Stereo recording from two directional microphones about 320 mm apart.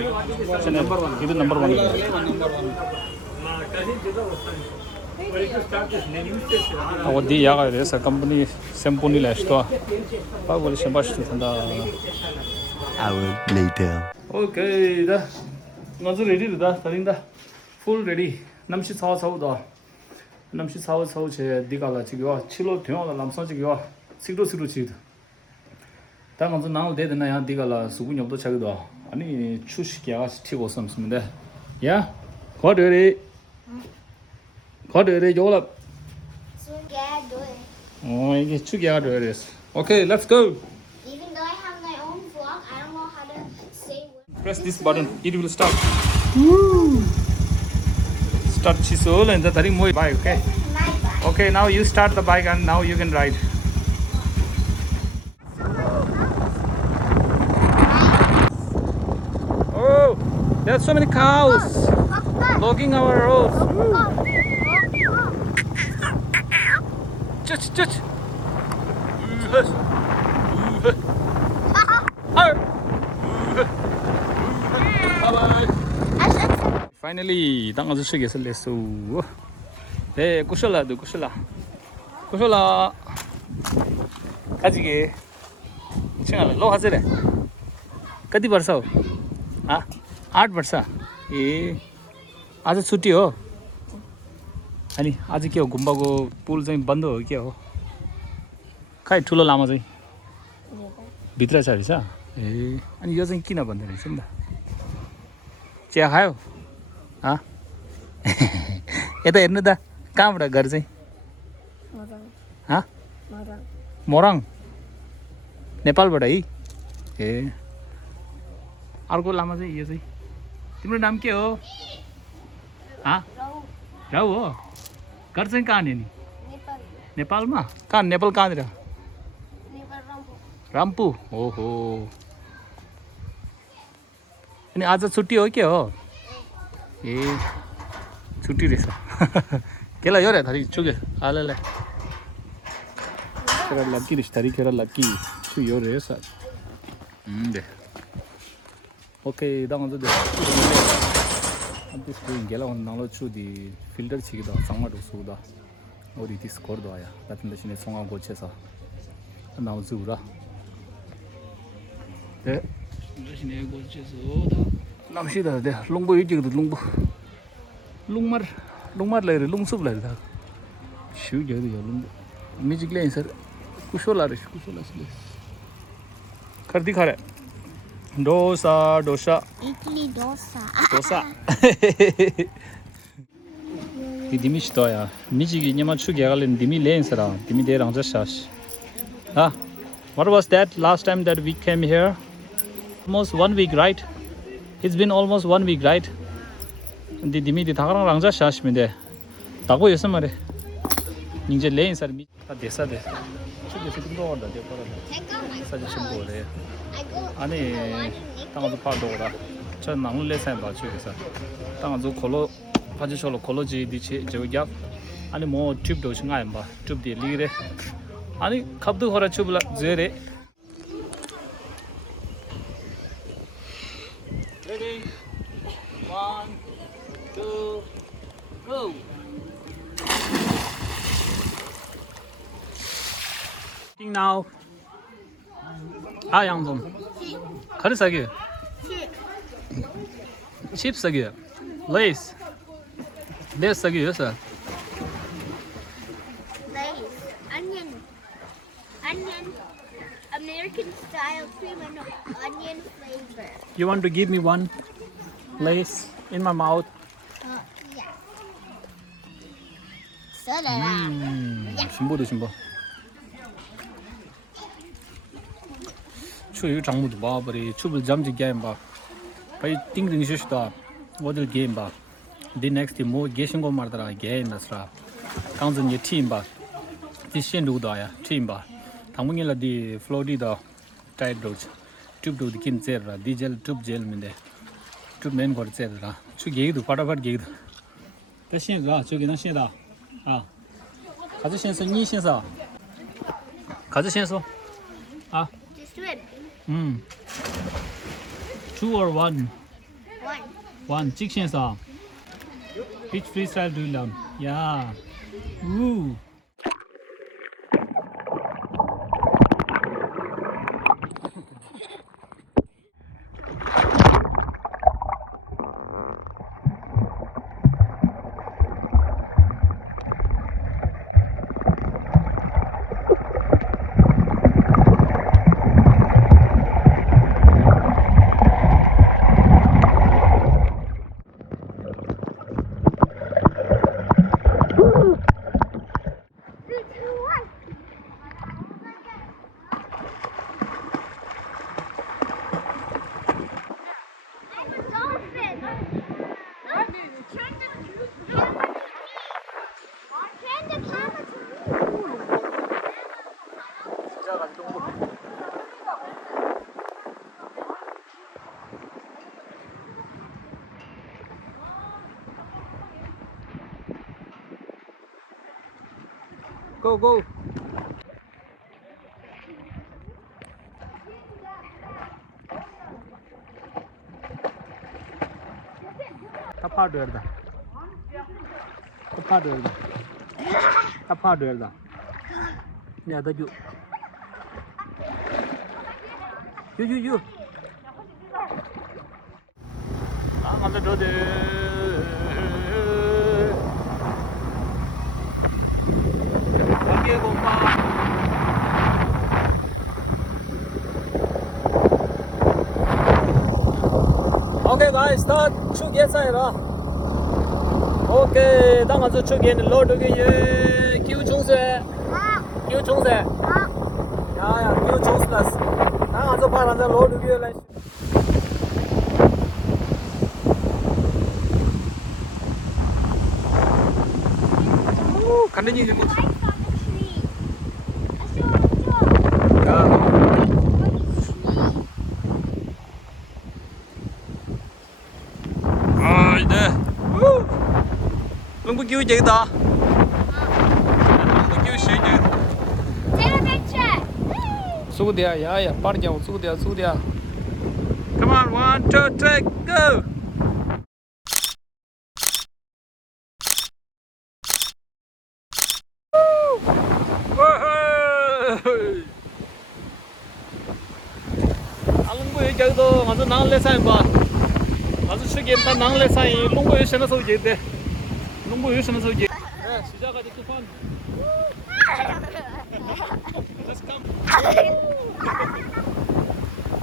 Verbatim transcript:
ಇದು number one 어디 야가 돼서 컴퍼니 샘폰이 라스토 바보리 샘바스트 탄다 hour later okay da ngazu ready da tarinda full ready namshi chaw chaw da namshi chaw chaw che digala chigo chilo thyo la lamsa chigo sikdo sikdo chi da ngazu nang de na ya digala sugu nyobdo chagido 아니 추식이야 스티고 섬습니다 야 거들이 거들이 요라 어 이게 추기야 되res okay let's go even though I have my own vlog I don't know how to say press this button it will start Woo. start chisol and the tari moi bike okay okay now you start the bike and now you can ride There are so many cows blocking our roads. Chut chut. Finally, tang azu shige sale so. Hey, kushala du kushala. Kushala. Kajige. Chingala lo hazire. Kati barsa ho? Ha? आठ वर्ष ए आज छुट्टी हो अनि आज के हो गुम्बाको पुल चाहिँ बन्द हो के हो खै ठुलो लामा चाहिँ भित्र छ रहेछ ए अनि यो चाहिँ किन बन्द रहेछ नि त चिया खायो हा यता हेर्नु त कहाँबाट घर चाहिँ हा मोरङ नेपालबाट है ए अर्को लामा चाहिँ यो चाहिँ तिम्रो नाम के हो हाँ राउ हो घर चाहिँ कहाँ नि नेपालमा कहाँ नेपाल कहाँनिर रामपू हो हो अनि आज छुट्टी हो के हो ए छुट्टी रहेछ केलाई हो रे थरी चुके हालेले केरा लकी रिस थरी केरा लकी छु यो रहेछ हम्म दे Okay, dang azu de. Antes tu ingela on nalo chu di filter chigi da sangma do su da. Ori ti score do aya. Tatin da shine songa go chesa. Na zu ra. De. Da shine go cheso da. Namshi da de lungbo yi jig da lungbo. Lungmar lungmar lai re lungsub lai da. Shu ge de lungbo. Music le sir. Kushola re kushola sile. Kar dikha raha hai. Dosa dosa idli dosa dosa 이 님이 시도야 미지기 님아 추게 갈린 님이 렌스라 님이 데랑 저샤시 ah what was that last time that we came here almost one week right it's been almost one week right 근데 님이 디 다가랑 랑자샤시면데 다고 예서 말해 이제 렌스라 미 데사데 추게 지금도 온다 데 거라 사진 신고래 아니 땅도 파도라 저 나물레 산 봐주겠어 땅도 콜로 파지쇼로 콜로지 디치 저기야 아니 뭐 튜브도 신가야 봐 튜브 디 리레 아니 갑도 거라 튜브라 제레 ready one two go now 아 양손 카드 사기 칩 사기 레이스 레이스 사기 요사 레이스 아니야 onion, American style cream and onion flavor. You want to give me one? Lace in my mouth. Uh, yeah. So 음, 진보 드신 거. 추유 장무도 봐, 버리 추불 잠지 게임 봐. pai ting ding shishda model game ba the next mo geshin go mar dara game nasra council ye team ba the shin do da ya team ba thangmung la di florida type doj tube do the kin cher ra di gel tube gel minde tube men gor cher ra chu ge du pada pada ge du ta shin ga chu ge na shin da a ka zhe shin se ni shin sa ka zhe shin so a just do it mm two or one? One. One. Chicken song. Which freestyle do you learn? Yeah. Ooh. Go, go. Kapar derda. Kapar derda. Kapar derda. Ne ada ju. Ju ju ju. Ah, anda dode. Okay guys, start chuk yesa ra. Okay, dang azu chuk yen load ge ye kyu chung se. Kyu chung se. Ya ya, kyu chung plus. Dang azu pa ran load ge lai. Oh, continue je mut. Không kêu gì đó. Không kêu gì gì. Take a picture. Xuống đi, ya ya, bắt nhau xuống đi, xuống đi. Come on, one, two, three, go. Anh muốn chơi đó, anh muốn nang lên sang ba. anh muốn chơi game ta nang lên sang, lúc muốn chơi nó sao chơi đấy. 농구 열심히 하면서 이제 네, 시작하자 또 판. Let's come.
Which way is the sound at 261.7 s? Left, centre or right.
Centre.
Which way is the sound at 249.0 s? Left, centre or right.
Centre.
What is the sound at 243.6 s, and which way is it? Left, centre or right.
Speech, centre.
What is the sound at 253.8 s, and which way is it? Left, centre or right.
Speech, centre.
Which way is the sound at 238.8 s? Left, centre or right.
Centre.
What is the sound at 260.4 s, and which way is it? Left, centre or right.
A child's voice, centre.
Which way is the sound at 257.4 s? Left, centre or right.
Left.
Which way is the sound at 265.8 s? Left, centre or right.
Centre.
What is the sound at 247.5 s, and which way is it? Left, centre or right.
Splash, centre.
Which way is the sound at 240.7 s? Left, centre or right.
Centre.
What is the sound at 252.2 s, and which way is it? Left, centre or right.
A child's voice, centre.